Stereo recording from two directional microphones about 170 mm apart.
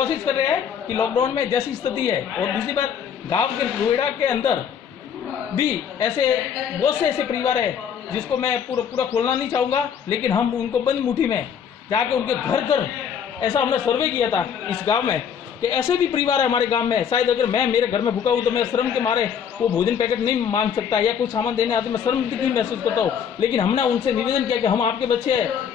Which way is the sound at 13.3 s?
20° left (ahead or behind).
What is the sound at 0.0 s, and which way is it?
A man's voice, 20° left (ahead or behind).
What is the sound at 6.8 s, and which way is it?
A man's voice, 15° left (ahead or behind).